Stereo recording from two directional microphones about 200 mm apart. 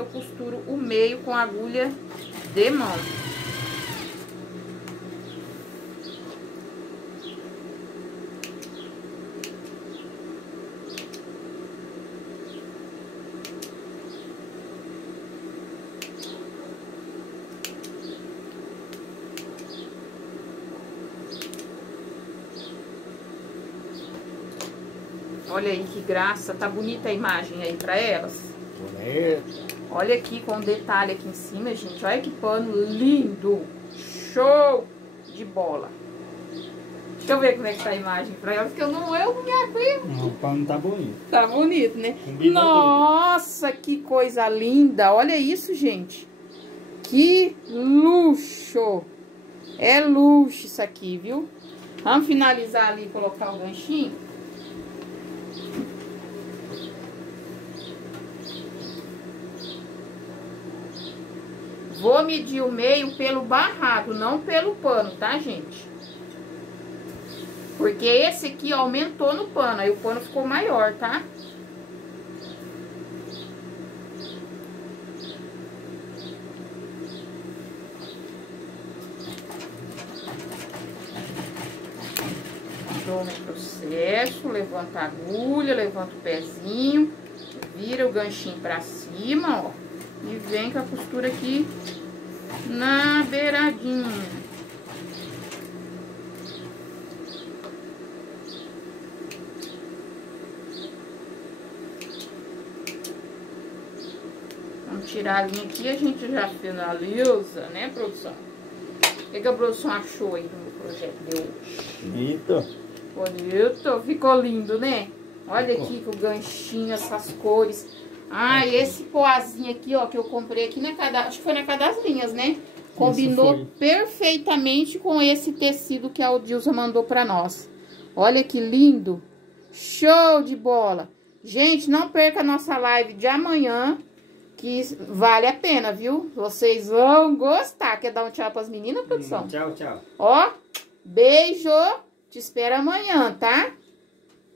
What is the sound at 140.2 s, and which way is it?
Speech, 15° right (ahead or behind).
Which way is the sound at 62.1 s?
10° left (ahead or behind).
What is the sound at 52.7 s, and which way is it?
A woman's voice, 55° right (ahead or behind).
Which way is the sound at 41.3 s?
50° right (ahead or behind).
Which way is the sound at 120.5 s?
25° right (ahead or behind).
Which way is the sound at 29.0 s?
15° left (ahead or behind).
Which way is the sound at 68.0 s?
10° left (ahead or behind).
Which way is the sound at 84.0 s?
5° left (ahead or behind).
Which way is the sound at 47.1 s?
15° right (ahead or behind).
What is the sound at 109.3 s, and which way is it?
Speech, 5° left (ahead or behind).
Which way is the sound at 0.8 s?
Centre (ahead or behind).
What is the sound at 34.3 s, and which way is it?
A woman's voice, 10° left (ahead or behind).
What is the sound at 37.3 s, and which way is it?
A woman's voice, 15° left (ahead or behind).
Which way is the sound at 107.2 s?
10° left (ahead or behind).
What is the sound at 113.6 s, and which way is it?
Speech, 10° left (ahead or behind).